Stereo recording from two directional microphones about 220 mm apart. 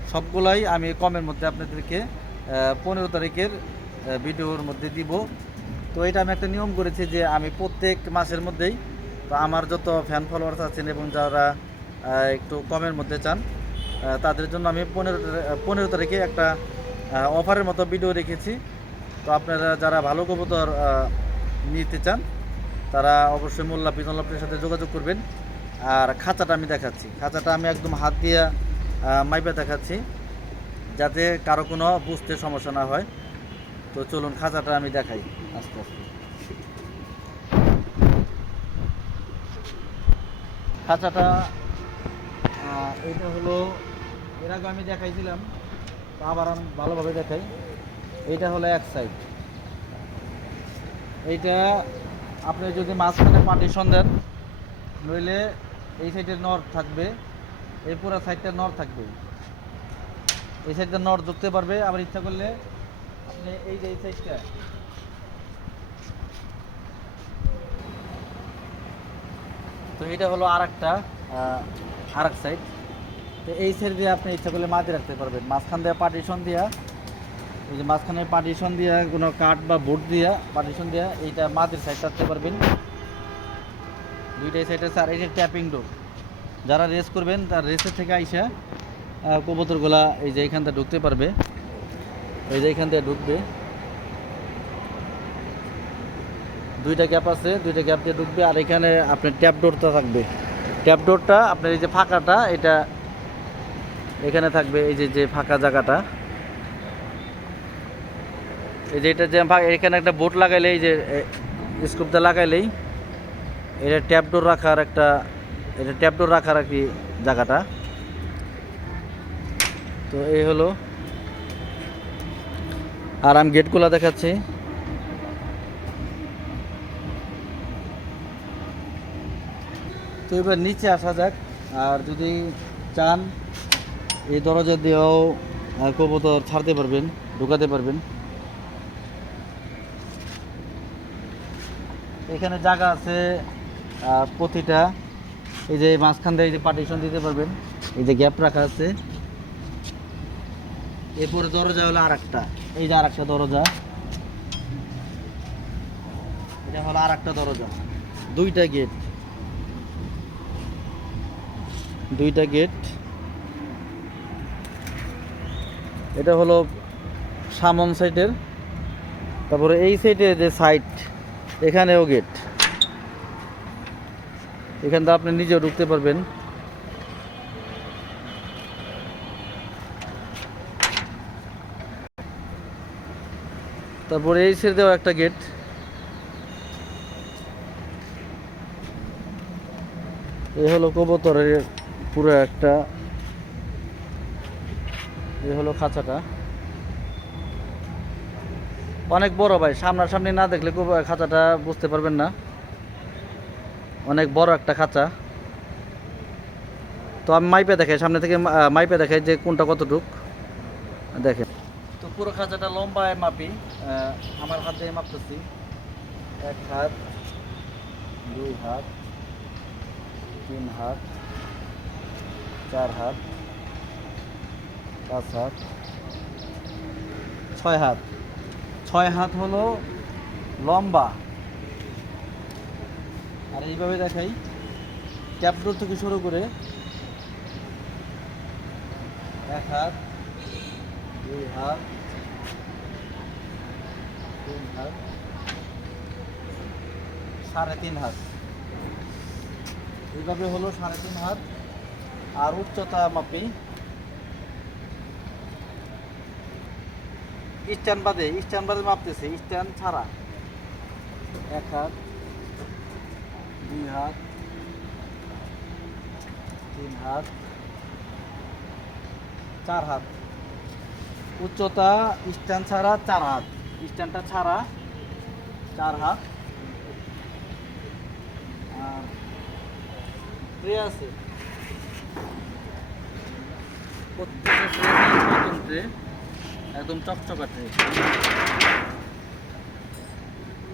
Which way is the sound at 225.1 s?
25° right (ahead or behind).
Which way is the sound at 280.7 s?
10° left (ahead or behind).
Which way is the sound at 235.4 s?
20° left (ahead or behind).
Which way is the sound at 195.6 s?
5° left (ahead or behind).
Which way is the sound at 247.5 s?
15° left (ahead or behind).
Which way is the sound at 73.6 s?
15° right (ahead or behind).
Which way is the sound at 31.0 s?
10° left (ahead or behind).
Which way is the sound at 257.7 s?
10° left (ahead or behind).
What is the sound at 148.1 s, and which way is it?
Speech, 35° right (ahead or behind).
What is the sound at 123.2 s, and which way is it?
A man's voice, 20° left (ahead or behind).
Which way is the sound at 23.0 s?
5° left (ahead or behind).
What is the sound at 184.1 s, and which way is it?
A man's voice, centre (ahead or behind).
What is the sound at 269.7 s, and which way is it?
Speech, 10° left (ahead or behind).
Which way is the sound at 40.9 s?
5° right (ahead or behind).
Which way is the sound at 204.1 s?
Centre (ahead or behind).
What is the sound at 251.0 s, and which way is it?
Speech, 20° left (ahead or behind).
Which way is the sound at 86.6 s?
40° right (ahead or behind).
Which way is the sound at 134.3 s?
25° right (ahead or behind).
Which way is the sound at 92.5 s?
30° right (ahead or behind).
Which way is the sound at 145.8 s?
35° right (ahead or behind).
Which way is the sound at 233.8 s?
20° left (ahead or behind).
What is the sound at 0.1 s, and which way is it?
Speech, 10° left (ahead or behind).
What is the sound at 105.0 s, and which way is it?
Speech, centre (ahead or behind).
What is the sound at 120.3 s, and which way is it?
A man's voice, centre (ahead or behind).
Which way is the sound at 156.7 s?
40° right (ahead or behind).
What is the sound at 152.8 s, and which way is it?
Speech, 25° right (ahead or behind).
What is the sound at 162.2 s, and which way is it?
Speech, 35° right (ahead or behind).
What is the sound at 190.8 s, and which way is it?
Speech, 20° right (ahead or behind).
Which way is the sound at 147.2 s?
15° right (ahead or behind).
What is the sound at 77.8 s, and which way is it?
Speech, 20° right (ahead or behind).